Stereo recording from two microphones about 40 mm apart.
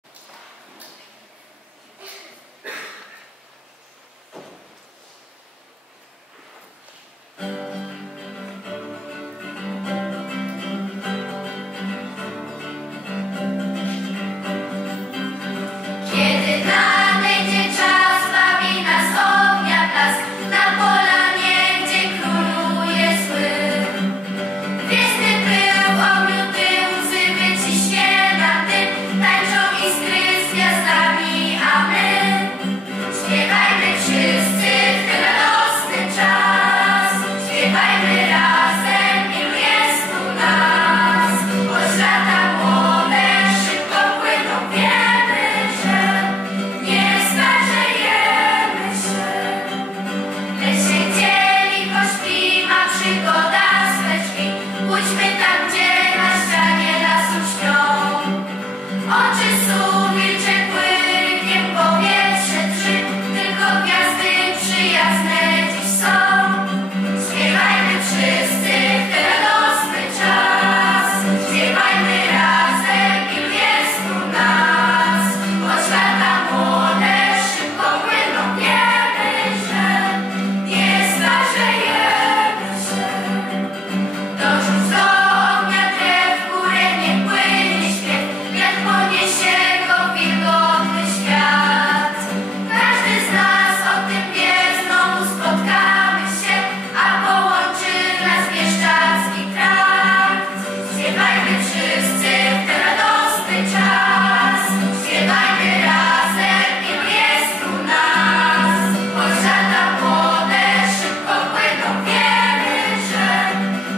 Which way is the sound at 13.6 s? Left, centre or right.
Centre.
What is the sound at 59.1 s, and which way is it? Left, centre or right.
Music, centre.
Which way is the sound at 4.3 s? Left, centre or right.
Centre.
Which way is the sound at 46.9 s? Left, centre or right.
Centre.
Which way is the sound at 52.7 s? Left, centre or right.
Centre.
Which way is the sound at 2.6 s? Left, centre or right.
Right.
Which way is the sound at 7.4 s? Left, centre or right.
Centre.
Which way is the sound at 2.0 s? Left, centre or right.
Right.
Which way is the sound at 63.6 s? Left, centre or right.
Centre.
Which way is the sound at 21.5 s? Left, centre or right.
Centre.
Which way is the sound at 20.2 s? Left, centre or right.
Centre.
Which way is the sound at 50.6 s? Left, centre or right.
Centre.